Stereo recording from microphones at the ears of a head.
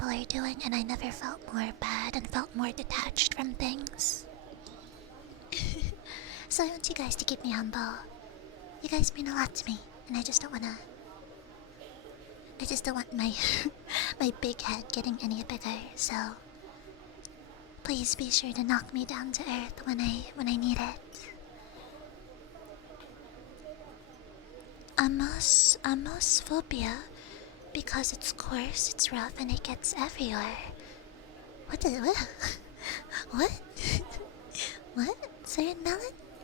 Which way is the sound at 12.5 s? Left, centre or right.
Left.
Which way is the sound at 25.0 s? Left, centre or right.
Left.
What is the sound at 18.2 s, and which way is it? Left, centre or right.
Speech, left.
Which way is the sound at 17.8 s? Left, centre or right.
Left.